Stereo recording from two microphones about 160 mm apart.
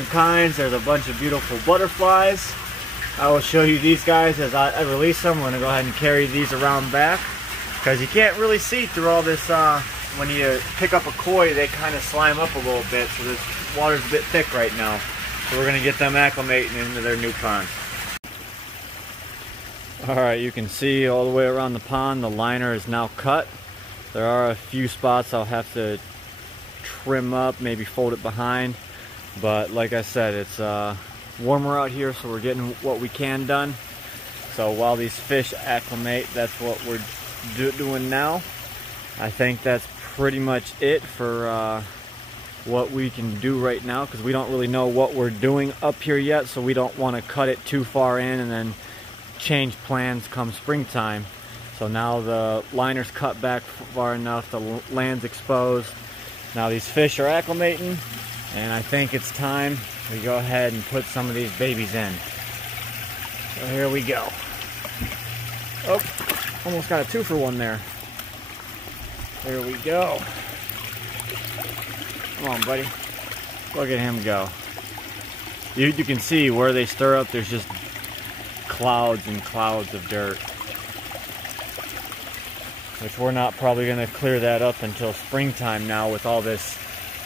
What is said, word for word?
kinds. There's a bunch of beautiful butterflies. I will show you these guys as I, I release them. I'm going to go ahead and carry these around back because you can't really see through all this. Uh, when you pick up a koi, they kind of slime up a little bit, so this water's a bit thick right now. So we're going to get them acclimating into their new pond. Alright, you can see all the way around the pond the liner is now cut. There are a few spots I'll have to trim up, maybe fold it behind, but like I said, it's uh, warmer out here, so we're getting what we can done. So while these fish acclimate, that's what we're do doing now. I think that's pretty much it for uh, what we can do right now, because we don't really know what we're doing up here yet, so we don't want to cut it too far in and then change plans come springtime. So now the liner's cut back far enough, the land's exposed. Now these fish are acclimating, and I think it's time we go ahead and put some of these babies in. So here we go. Oh, almost got a two for one there. There we go. Come on, buddy. Look at him go. You, you can see where they stir up, there's just clouds and clouds of dirt, which we're not probably going to clear that up until springtime now with all this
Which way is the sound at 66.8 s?
15° right (ahead or behind).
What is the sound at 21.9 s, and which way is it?
Speech, centre (ahead or behind).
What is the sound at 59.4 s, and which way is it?
Speech, 5° right (ahead or behind).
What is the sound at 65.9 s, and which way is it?
Speech, centre (ahead or behind).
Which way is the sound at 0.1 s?
5° left (ahead or behind).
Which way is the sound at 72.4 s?
5° right (ahead or behind).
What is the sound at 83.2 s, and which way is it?
Speech, 5° left (ahead or behind).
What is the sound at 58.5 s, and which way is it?
Speech, 30° right (ahead or behind).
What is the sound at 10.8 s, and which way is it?
Speech, 5° left (ahead or behind).